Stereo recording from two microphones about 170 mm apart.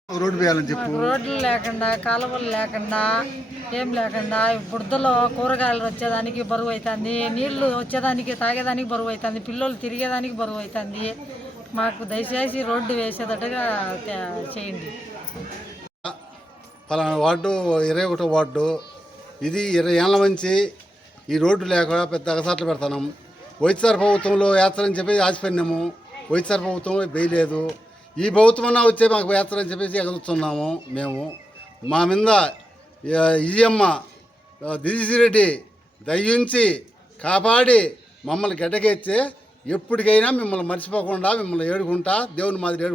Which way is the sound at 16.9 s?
5° left (ahead or behind).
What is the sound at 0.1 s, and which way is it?
A man's voice, 20° left (ahead or behind).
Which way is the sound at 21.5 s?
5° left (ahead or behind).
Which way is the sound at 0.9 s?
5° left (ahead or behind).